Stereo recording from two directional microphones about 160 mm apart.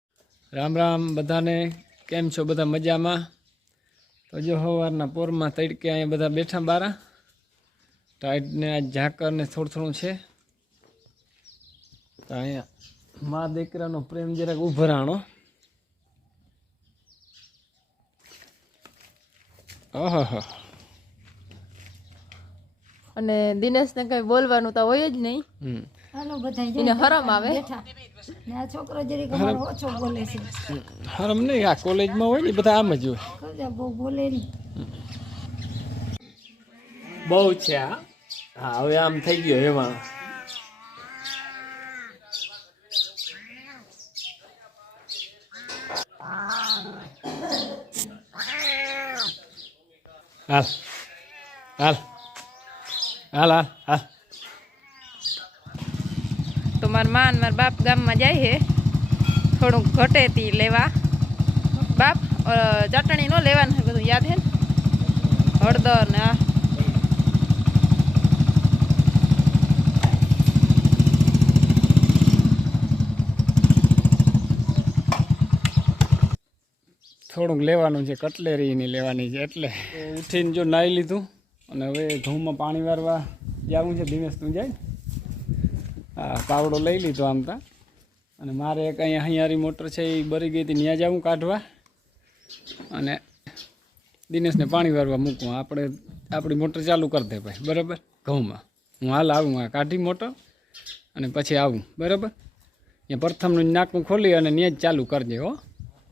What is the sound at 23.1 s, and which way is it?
Speech, 25° left (ahead or behind).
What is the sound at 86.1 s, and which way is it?
Speech, 15° left (ahead or behind).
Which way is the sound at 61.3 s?
Centre (ahead or behind).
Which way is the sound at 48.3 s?
10° right (ahead or behind).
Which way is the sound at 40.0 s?
Centre (ahead or behind).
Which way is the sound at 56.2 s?
5° right (ahead or behind).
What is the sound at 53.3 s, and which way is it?
Speech, 10° right (ahead or behind).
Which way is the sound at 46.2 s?
30° right (ahead or behind).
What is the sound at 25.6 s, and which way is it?
Speech, 5° right (ahead or behind).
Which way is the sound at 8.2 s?
Centre (ahead or behind).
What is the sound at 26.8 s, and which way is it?
Speech, 30° left (ahead or behind).